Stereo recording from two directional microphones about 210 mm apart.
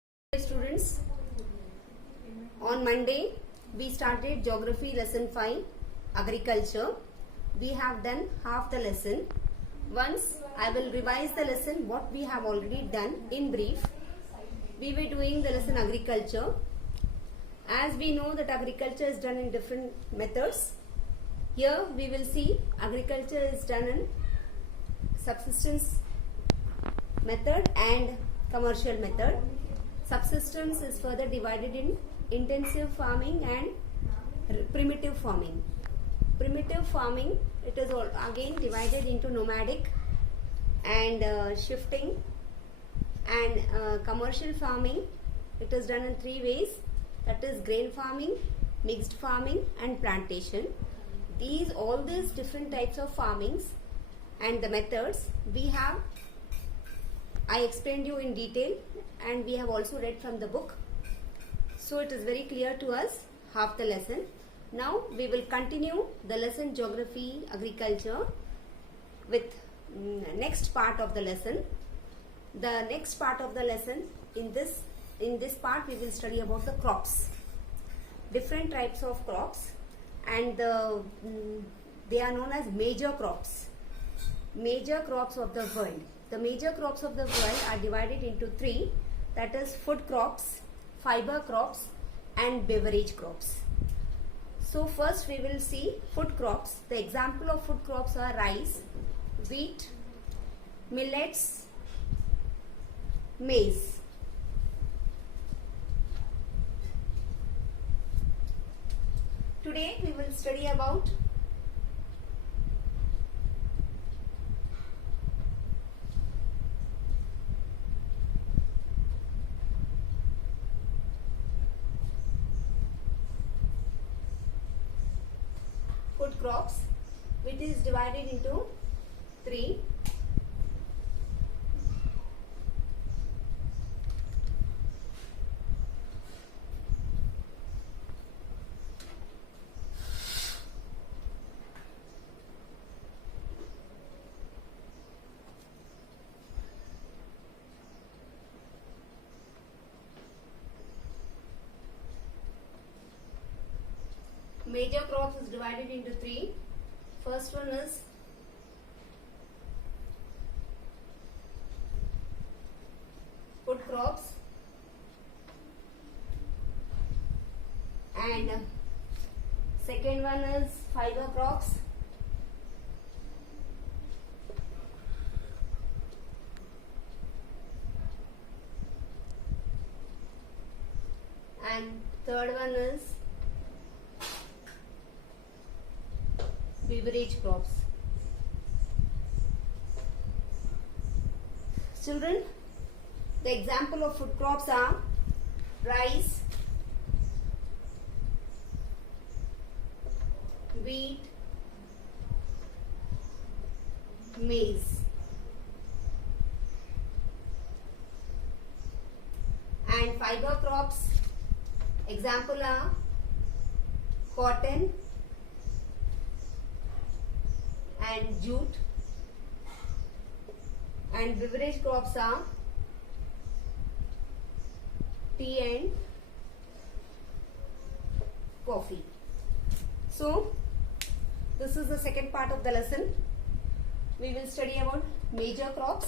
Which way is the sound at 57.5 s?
20° left (ahead or behind).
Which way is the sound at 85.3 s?
20° left (ahead or behind).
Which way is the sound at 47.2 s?
20° left (ahead or behind).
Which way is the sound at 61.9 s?
20° left (ahead or behind).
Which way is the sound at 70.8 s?
20° left (ahead or behind).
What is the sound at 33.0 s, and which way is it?
A woman's voice, 20° left (ahead or behind).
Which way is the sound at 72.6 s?
20° left (ahead or behind).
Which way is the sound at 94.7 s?
15° left (ahead or behind).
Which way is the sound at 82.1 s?
15° left (ahead or behind).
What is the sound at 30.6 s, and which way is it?
A woman's voice, 20° left (ahead or behind).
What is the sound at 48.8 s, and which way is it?
A woman's voice, 20° left (ahead or behind).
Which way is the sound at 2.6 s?
15° left (ahead or behind).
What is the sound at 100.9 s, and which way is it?
A woman's voice, 15° left (ahead or behind).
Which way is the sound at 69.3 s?
15° left (ahead or behind).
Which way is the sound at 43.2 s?
20° left (ahead or behind).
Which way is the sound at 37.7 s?
20° left (ahead or behind).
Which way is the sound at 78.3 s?
15° left (ahead or behind).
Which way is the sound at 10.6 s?
15° left (ahead or behind).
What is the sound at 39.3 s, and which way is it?
A woman's voice, 20° left (ahead or behind).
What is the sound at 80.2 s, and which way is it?
A woman's voice, 15° left (ahead or behind).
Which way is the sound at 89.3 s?
15° left (ahead or behind).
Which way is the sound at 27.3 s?
15° left (ahead or behind).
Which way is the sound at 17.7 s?
20° left (ahead or behind).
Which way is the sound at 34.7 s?
20° left (ahead or behind).